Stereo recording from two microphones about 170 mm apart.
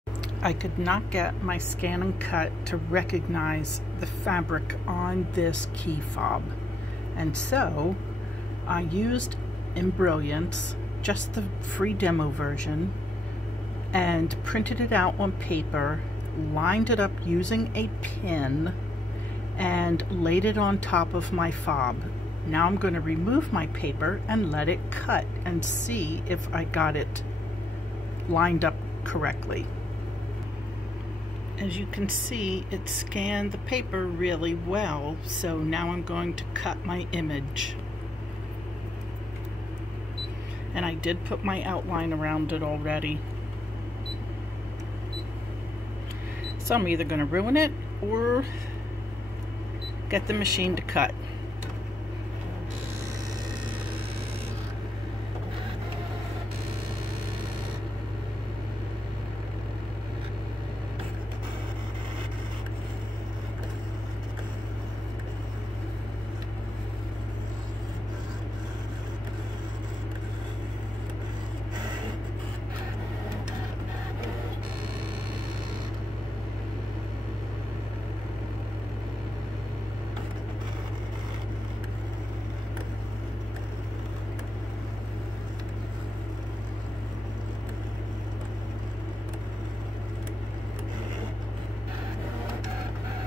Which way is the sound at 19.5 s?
5° left (ahead or behind).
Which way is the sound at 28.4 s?
5° left (ahead or behind).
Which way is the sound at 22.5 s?
5° left (ahead or behind).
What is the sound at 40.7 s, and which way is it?
Speech, 5° right (ahead or behind).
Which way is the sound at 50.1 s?
20° right (ahead or behind).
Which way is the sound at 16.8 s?
5° left (ahead or behind).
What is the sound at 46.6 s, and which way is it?
Speech, 15° right (ahead or behind).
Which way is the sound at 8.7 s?
5° left (ahead or behind).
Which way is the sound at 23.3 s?
10° left (ahead or behind).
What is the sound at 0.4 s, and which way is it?
Speech, 5° left (ahead or behind).